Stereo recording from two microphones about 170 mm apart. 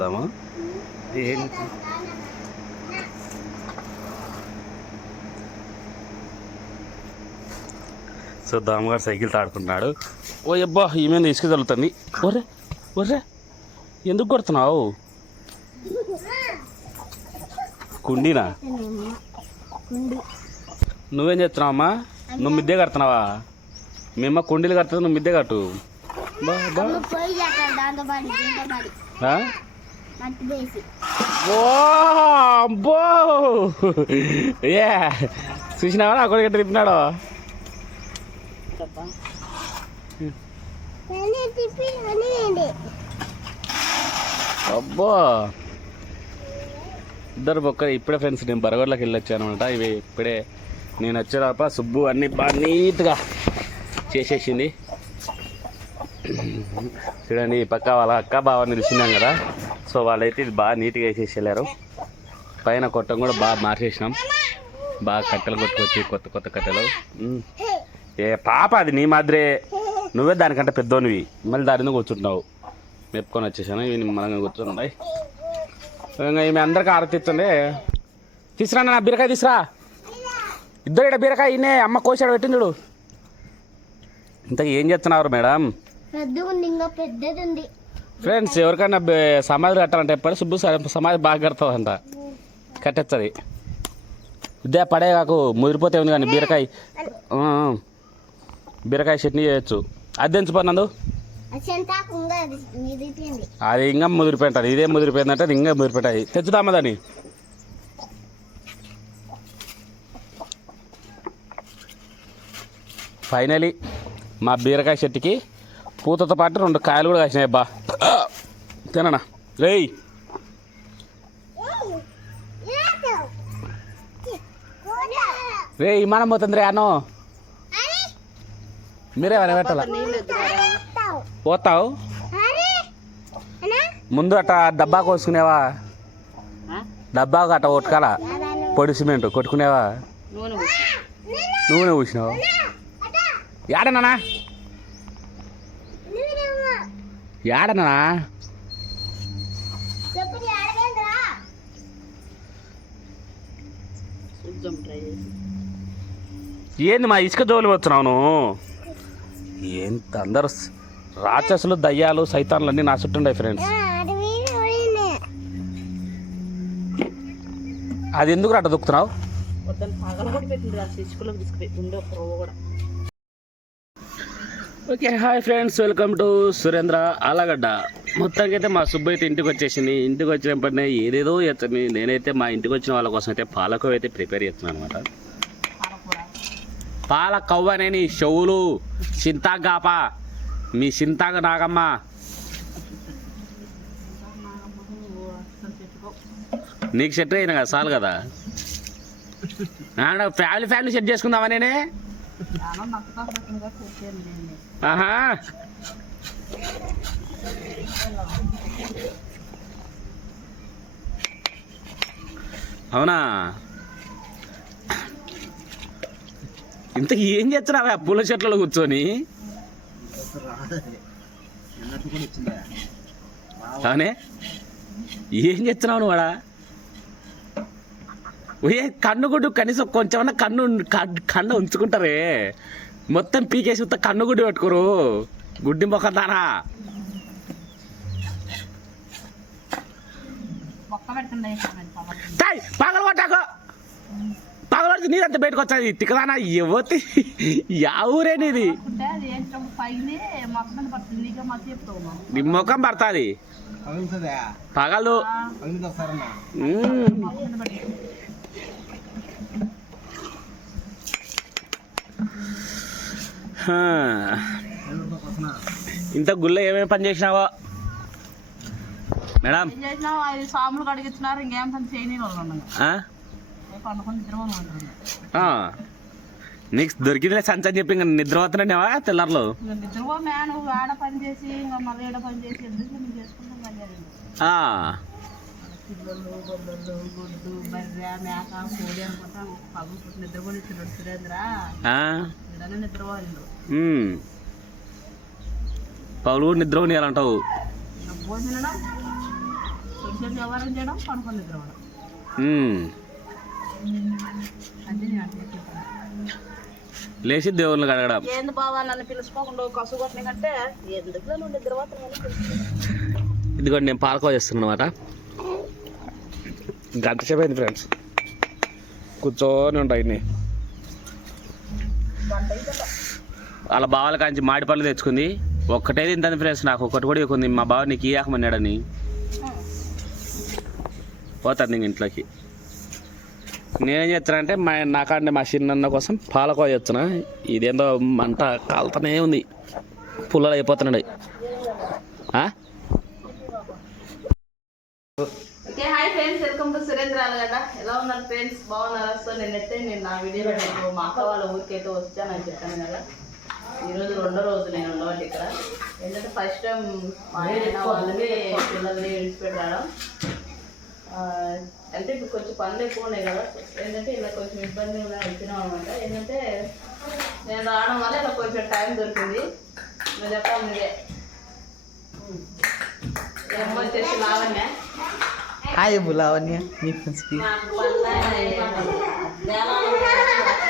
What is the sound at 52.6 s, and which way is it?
A child's voice, 25° left (ahead or behind).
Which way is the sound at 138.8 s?
5° right (ahead or behind).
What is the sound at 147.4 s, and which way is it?
Speech, 60° right (ahead or behind).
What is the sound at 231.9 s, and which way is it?
Speech, centre (ahead or behind).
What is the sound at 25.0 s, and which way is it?
A man's voice, 5° right (ahead or behind).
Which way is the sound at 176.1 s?
25° right (ahead or behind).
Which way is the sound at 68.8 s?
10° right (ahead or behind).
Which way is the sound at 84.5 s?
5° right (ahead or behind).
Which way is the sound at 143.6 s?
15° right (ahead or behind).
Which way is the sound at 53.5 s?
50° left (ahead or behind).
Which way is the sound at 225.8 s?
30° right (ahead or behind).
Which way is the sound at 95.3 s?
35° right (ahead or behind).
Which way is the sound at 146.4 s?
55° left (ahead or behind).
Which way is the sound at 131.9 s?
30° left (ahead or behind).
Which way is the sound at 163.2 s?
25° left (ahead or behind).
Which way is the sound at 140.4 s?
25° left (ahead or behind).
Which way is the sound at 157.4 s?
25° left (ahead or behind).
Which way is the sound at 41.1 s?
30° left (ahead or behind).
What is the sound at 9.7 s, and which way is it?
Speech, 20° left (ahead or behind).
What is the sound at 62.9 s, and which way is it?
A child's voice, 25° left (ahead or behind).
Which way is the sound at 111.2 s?
45° left (ahead or behind).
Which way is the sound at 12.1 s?
Centre (ahead or behind).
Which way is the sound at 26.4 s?
35° left (ahead or behind).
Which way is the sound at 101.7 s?
15° left (ahead or behind).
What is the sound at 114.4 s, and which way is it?
Speech, 15° right (ahead or behind).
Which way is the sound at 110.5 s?
15° right (ahead or behind).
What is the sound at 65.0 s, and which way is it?
A child's voice, 25° left (ahead or behind).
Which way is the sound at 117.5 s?
15° right (ahead or behind).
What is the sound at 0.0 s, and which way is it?
Speech, 25° left (ahead or behind).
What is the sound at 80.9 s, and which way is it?
Speech, 10° right (ahead or behind).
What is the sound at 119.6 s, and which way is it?
A man's voice, 20° right (ahead or behind).